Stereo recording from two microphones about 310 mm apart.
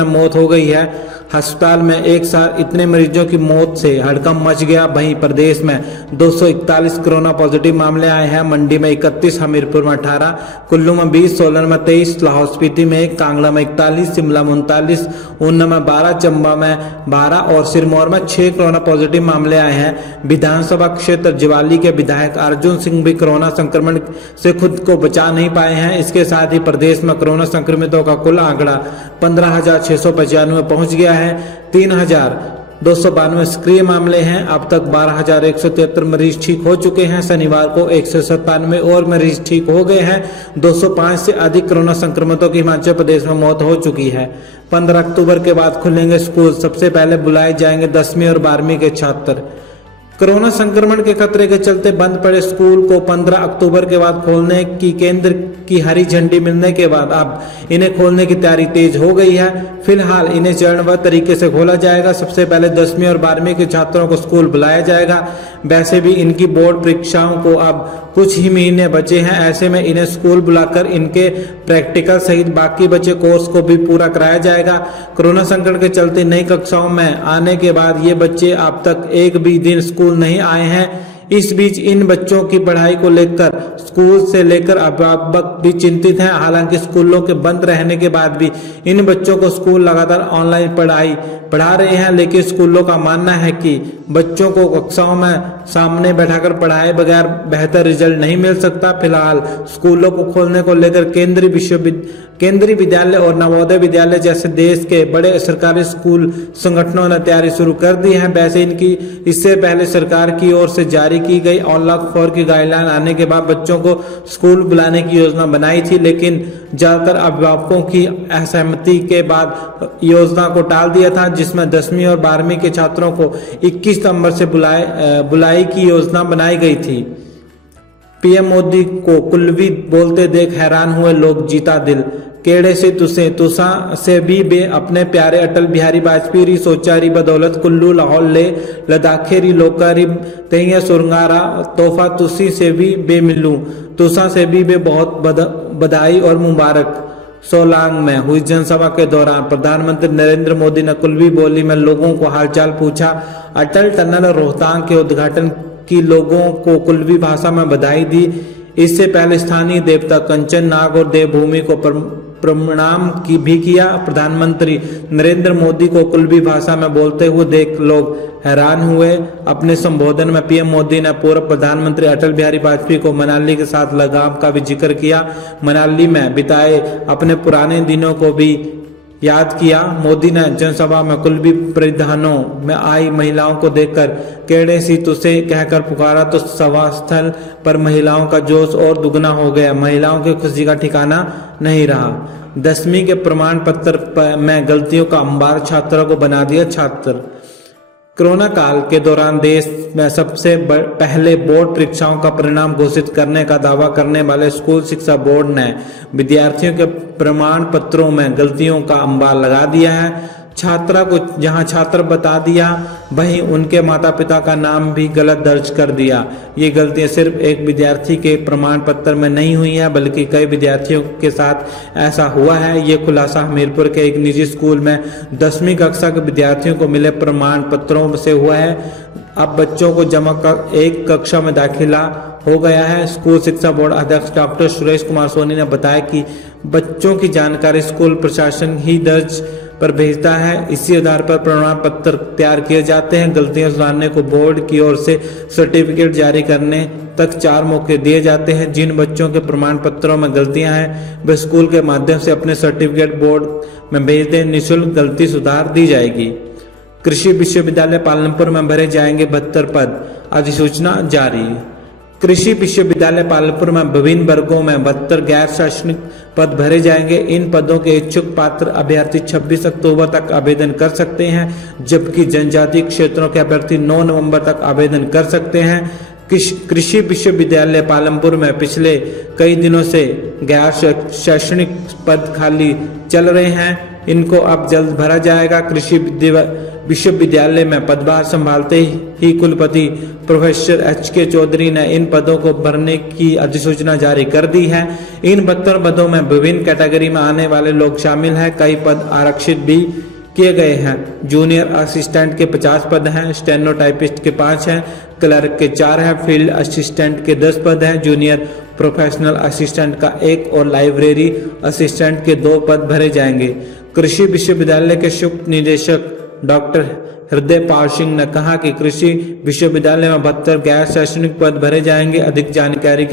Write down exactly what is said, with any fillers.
मौत हो गई है। अस्पताल में एक साथ इतने मरीजों की मौत से हड़कंप मच गया। वहीं प्रदेश में दो सौ इकतालीस कोरोना पॉजिटिव मामले आए हैं। मंडी में इकतीस, हमीरपुर में अठारह, कुल्लू में बीस, सोलन में तेईस, लाहौल स्पीति में, कांगड़ा में इकतालीस, शिमला में उनतालीस, ऊना में बारह, चंबा में बारह और सिरमौर में छह कोरोना पॉजिटिव मामले आए हैं। विधानसभा क्षेत्र ज्वाली के विधायक अर्जुन सिंह भी कोरोना संक्रमण से खुद को बचा नहीं पाए हैं। इसके साथ ही प्रदेश में कोरोना संक्रमितों का कुल आंकड़ा पंद्रह हजार छह सौ पचानवे पहुंच गया है। तीन हजार दो सौ बानवे सक्रिय मामले हैं। अब तक बारह हजार एक सौ तिहत्तर मरीज ठीक हो चुके हैं। शनिवार को एक सौ सत्तानवे और मरीज ठीक हो गए हैं। दो सौ पाँच से अधिक कोरोना संक्रमितों की हिमाचल प्रदेश में मौत हो चुकी है। पंद्रह अक्टूबर के बाद खुलेंगे स्कूल। सबसे पहले बुलाए जाएंगे दसवीं और बारहवीं के छात्र। कोरोना संक्रमण के खतरे के चलते बंद पड़े स्कूल को पंद्रह अक्टूबर के बाद खोलने की केंद्र की हरी झंडी मिलने के बाद अब इन्हें खोलने की तैयारी तेज हो गई है। फिलहाल इन्हें चरणबद्ध तरीके से खोला जाएगा। सबसे पहले दसवीं और बारहवीं के छात्रों को स्कूल बुलाया जाएगा। वैसे भी इनकी बोर्ड परीक्षाओं को अब कुछ ही महीने बचे हैं। ऐसे में इन्हें स्कूल बुलाकर इनके प्रैक्टिकल सहित बाकी बचे कोर्स को भी पूरा कराया जाएगा। कोरोना संकट के चलते नई कक्षाओं में आने के बाद ये बच्चे अब तक एक भी दिन स्कूल नहीं आए हैं। इस बीच इन बच्चों की पढ़ाई को लेकर स्कूल से लेकर अभिभावक भी चिंतित हैं। हालांकि स्कूलों के बंद रहने के बाद भी इन बच्चों को स्कूल लगातार ऑनलाइन पढ़ाई पढ़ा रहे हैं, लेकिन स्कूलों का मानना है कि बच्चों को कक्षाओं में सामने बैठाकर पढ़ाए बगैर बेहतर रिजल्ट नहीं मिल सकता। फिलहाल स्कूलों को खोलने को लेकर केंद्रीय विश्वविद्यालय केंद्रीय विद्यालय और नवोदय विद्यालय जैसे देश के बड़े सरकारी स्कूल संगठनों ने तैयारी शुरू कर दी है। वैसे इनकी इससे पहले सरकार की ओर से जारी की गई अनलॉक फोर की गाइडलाइन आने के बाद बच्चों को स्कूल बुलाने की योजना बनाई थी, लेकिन ज्यादातर अभिभावकों की असहमति के बाद योजना को टाल दिया था, जिसमें दसवीं और बारहवीं के छात्रों को इक्कीस सितंबर से बुलाए बुलाई की योजना बनाई गई थी। पीएम मोदी को कुल्लवी बोलते देख हैरान हुए लोग, जीता दिल। केड़े से तुसे तुसा से भी बे अपने प्यारे अटल बिहारी वाजपेयी री सोचा री बदौलत कुल्लू लाहौल ले लद्दाखे री लोका री तैया सुरंगारा तोहफा तुसी से भी बे मिलूं तुसा से भी बे बहुत बधाई और मुबारक। सोलांग में हुई जनसभा के दौरान प्रधानमंत्री नरेंद्र मोदी ने कुल्लवी बोली में लोगों को हालचाल पूछा। अटल टनल रोहतांग के उद्घाटन की लोगों को कुल्लवी भाषा में बधाई दी। इससे पहले स्थानीय देवता कंचन नाग और देवभूमि को प्रणाम की भी किया। प्रधानमंत्री नरेंद्र मोदी को कुल्लवी भाषा में बोलते हुए देख लोग हैरान हुए। अपने संबोधन में पीएम मोदी ने पूर्व प्रधानमंत्री अटल बिहारी वाजपेयी को मनाली के साथ लगाव का भी जिक्र किया। मनाली में बिताए अपने पुराने दिनों को भी याद किया। मोदी ने जनसभा में कुल भी परिधानों में आई महिलाओं को देखकर केड़े सी तुसे कहकर पुकारा तो सभा स्थल पर महिलाओं का जोश और दुगना हो गया। महिलाओं की खुशी का ठिकाना नहीं रहा। दसवीं के प्रमाण पत्र में गलतियों का अंबार छात्रों को बना दिया छात्र। कोरोना काल के दौरान देश में सबसे पहले बोर्ड परीक्षाओं का परिणाम घोषित करने का दावा करने वाले स्कूल शिक्षा बोर्ड ने विद्यार्थियों के प्रमाण पत्रों में गलतियों का अंबार लगा दिया है। छात्रा को जहां छात्र बता दिया वहीं उनके माता पिता का नाम भी गलत दर्ज कर दिया। ये गलतियां सिर्फ एक विद्यार्थी के प्रमाण पत्र में नहीं हुई है बल्कि कई विद्यार्थियों के साथ ऐसा हुआ है। ये खुलासा हमीरपुर के एक निजी स्कूल में दसवीं कक्षा के विद्यार्थियों को मिले प्रमाण पत्रों से हुआ है। अब बच्चों को जमा कर एक कक्षा में दाखिला हो गया है। स्कूल शिक्षा बोर्ड अध्यक्ष डॉक्टर सुरेश कुमार सोनी ने बताया कि बच्चों की जानकारी स्कूल प्रशासन ही दर्ज पर भेजता है। इसी आधार पर प्रमाण पत्र तैयार किए जाते हैं। गलतियां सुधारने को बोर्ड की ओर से सर्टिफिकेट जारी करने तक चार मौके दिए जाते हैं। जिन बच्चों के प्रमाण पत्रों में गलतियां हैं वे स्कूल के माध्यम से अपने सर्टिफिकेट बोर्ड में भेज दें। निःशुल्क गलती सुधार दी जाएगी। कृषि विश्वविद्यालय पालनपुर में भरे जाएंगे बहत्तर पद, अधिसूचना जारी। कृषि विश्वविद्यालय पालनपुर में विभिन्न वर्गों में बहत्तर गैर शैक्षणिक पद भरे जाएंगे। इन पदों के इच्छुक पात्र अभ्यर्थी छब्बीस अक्टूबर तक आवेदन कर सकते हैं, जबकि जनजातीय क्षेत्रों के अभ्यर्थी नौ नवंबर तक आवेदन कर सकते हैं। कृषि विश्वविद्यालय पालनपुर में पिछले कई दिनों से गैर शैक्षणिक पद खाली चल रहे हैं, इनको अब जल्द भरा जाएगा। कृषि विश्वविद्यालय में पदभार संभालते ही कुलपति प्रोफेसर एच के चौधरी ने इन पदों को भरने की अधिसूचना जारी कर दी है। इन बहत्तर पदों में विभिन्न कैटेगरी में आने वाले लोग शामिल हैं। कई पद आरक्षित भी किए गए हैं। जूनियर असिस्टेंट के पचास पद हैं, स्टेनोटाइपिस्ट के पाँच हैं, क्लर्क के चार हैं, फील्ड असिस्टेंट के दस पद हैं, जूनियर प्रोफेशनल असिस्टेंट का एक और लाइब्रेरी असिस्टेंट के दो पद भरे जाएंगे। कृषि विश्वविद्यालय के संयुक्त निदेशक डॉक्टर हृदय पाल सिंह ने कहा कि कृषि विश्वविद्यालय में बहत्तर गैर शैक्षणिक पद भरे जाएंगे। अधिक जानकारी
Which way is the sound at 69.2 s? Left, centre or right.
Left.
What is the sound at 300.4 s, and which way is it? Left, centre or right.
A man's voice, left.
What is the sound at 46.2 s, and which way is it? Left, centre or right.
A man's voice, left.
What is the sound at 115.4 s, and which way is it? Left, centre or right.
A man's voice, left.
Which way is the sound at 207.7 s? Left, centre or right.
Left.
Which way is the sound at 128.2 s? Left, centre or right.
Left.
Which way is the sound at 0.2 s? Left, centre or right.
Left.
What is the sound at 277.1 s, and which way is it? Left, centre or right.
A man's voice, left.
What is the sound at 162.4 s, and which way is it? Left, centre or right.
A man's voice, left.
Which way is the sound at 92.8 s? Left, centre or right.
Left.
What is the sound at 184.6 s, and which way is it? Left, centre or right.
Mantra, left.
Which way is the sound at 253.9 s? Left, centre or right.
Left.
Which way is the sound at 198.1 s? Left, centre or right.
Left.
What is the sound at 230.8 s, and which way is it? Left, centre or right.
A man's voice, left.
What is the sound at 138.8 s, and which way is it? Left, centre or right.
A man's voice, left.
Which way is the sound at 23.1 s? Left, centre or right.
Left.